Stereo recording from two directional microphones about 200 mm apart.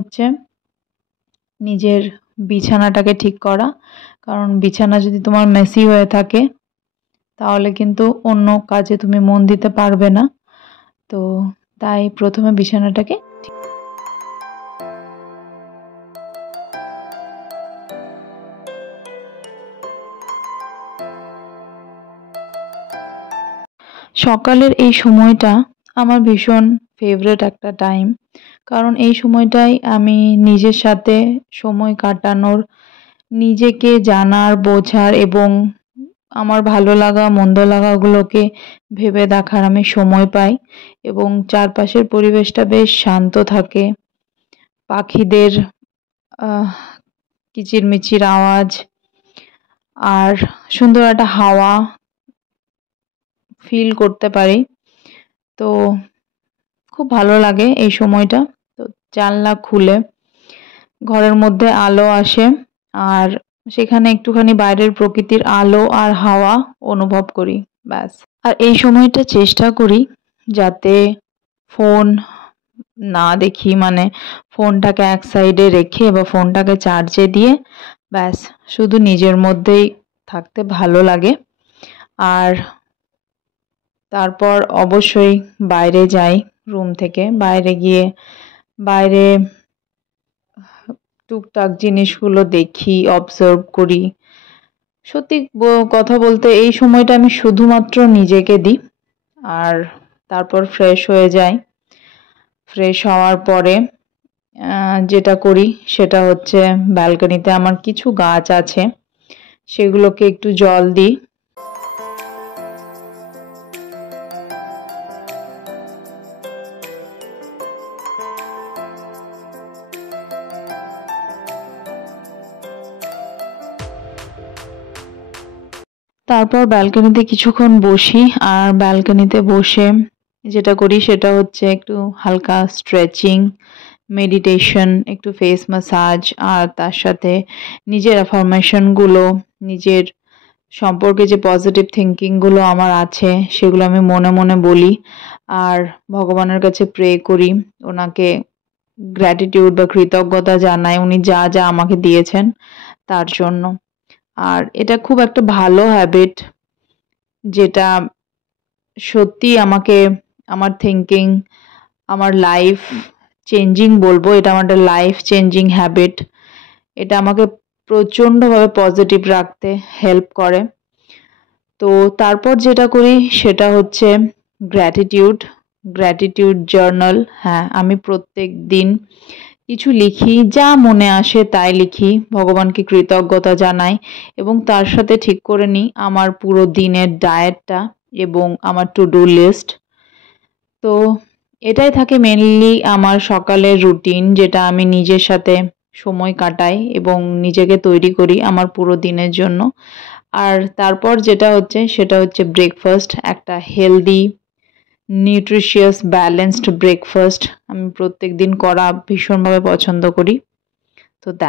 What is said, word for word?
হচ্ছে নিজের বিছানাটাকে ঠিক করা, কারণ বিছানা যদি তোমার মেসি হয়ে থাকে তাহলে কিন্তু অন্য কাজে তুমি মন দিতে পারবে না। তো তাই প্রথমে বিছানাটাকে সকালের এই সময়টা আমার ভীষণ ফেভারিট একটা টাইম, কারণ এই সময়টাই আমি নিজের সাথে সময় কাটানোর, নিজেকে জানার, বোঝার এবং আমার ভালো লাগা মন্দ লাগাগুলোকে ভেবে দেখার আমি সময় পাই। এবং চারপাশের পরিবেশটা বেশ শান্ত থাকে, পাখিদের কিচিরমিচির আওয়াজ আর সুন্দর একটা হাওয়া ফিল করতে পারি। তো খুব ভালো লাগে এই সময়টা। তো জানলা খুলে ঘরের মধ্যে আলো আসে আর সেখানে একটুখানি বাইরের প্রকৃতির আলো আর হাওয়া অনুভব করি, ব্যাস। আর এই সময়টা চেষ্টা করি যাতে ফোন না দেখি, মানে ফোনটাকে এক সাইডে রেখে বা ফোনটাকে চার্জে দিয়ে ব্যাস শুধু নিজের মধ্যেই থাকতে ভালো লাগে। আর তারপর অবশ্যই বাইরে যাই, রুম থেকে বাইরে গিয়ে বাইরে টুকটাক জিনিসগুলো দেখি, অবজার্ভ করি। সত্যি কথা বলতে এই সময়টা আমি শুধুমাত্র নিজেকে দিই। আর তারপর ফ্রেশ হয়ে যাই। ফ্রেশ হওয়ার পরে যেটা করি সেটা হচ্ছে ব্যালকনিতে আমার কিছু গাছ আছে, সেগুলোকে একটু জল দিই। তারপর ব্যালকনিতে কিছুক্ষণ বসি, আর ব্যালকনিতে বসে যেটা করি সেটা হচ্ছে একটু হালকা স্ট্রেচিং, মেডিটেশন, একটু ফেস ম্যাসাজ, আর তার সাথে নিজের অ্যাফার্মেশনগুলো, নিজের সম্পর্কে যে পজিটিভ থিঙ্কিংগুলো আমার আছে সেগুলো আমি মনে মনে বলি আর ভগবানের কাছে প্রে করি, ওনাকে গ্র্যাটিটিউড বা কৃতজ্ঞতা জানাই উনি যা যা আমাকে দিয়েছেন তার জন্য। আর এটা খুব একটা ভালো হ্যাবিট, যেটা সত্যি আমাকে আমার থিঙ্কিং, আমার লাইফ চেঞ্জিং বলবো, এটা আমার একটা লাইফ চেঞ্জিং হ্যাবিট। এটা আমাকে প্রচণ্ডভাবে পজিটিভ রাখতে হেল্প করে। তো তারপর যেটা করি সেটা হচ্ছে গ্র্যাটিটিউড গ্র্যাটিটিউড জার্নাল। হ্যাঁ, আমি প্রত্যেক দিন কিছু লিখি, যা মনে আসে তাই লিখি, ভগবানকে কৃতজ্ঞতা জানাই এবং তার সাথে ঠিক করে নিই আমার পুরো দিনের ডায়েটটা এবং আমার টু ডু লিস্ট। তো এটাই থাকে মেনলি আমার সকালের রুটিন, যেটা আমি নিজের সাথে সময় কাটাই এবং নিজেকে তৈরি করি আমার পুরো দিনের জন্য। আর তারপর যেটা হচ্ছে সেটা হচ্ছে ব্রেকফাস্ট, একটা হেলদি নিউট্রিশিয়াস ব্যালেন্সড ব্রেকফাস্ট আমি প্রত্যেক দিন করা ভীষণভাবে পছন্দ করি। তো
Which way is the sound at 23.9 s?
50° left (ahead or behind).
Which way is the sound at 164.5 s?
40° left (ahead or behind).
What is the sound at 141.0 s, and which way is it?
A woman's voice, 40° left (ahead or behind).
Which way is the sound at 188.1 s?
40° left (ahead or behind).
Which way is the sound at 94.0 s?
40° left (ahead or behind).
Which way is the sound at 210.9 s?
40° left (ahead or behind).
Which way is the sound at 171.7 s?
40° left (ahead or behind).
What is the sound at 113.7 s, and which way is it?
Music, centre (ahead or behind).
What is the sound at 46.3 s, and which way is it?
Sigh, 45° left (ahead or behind).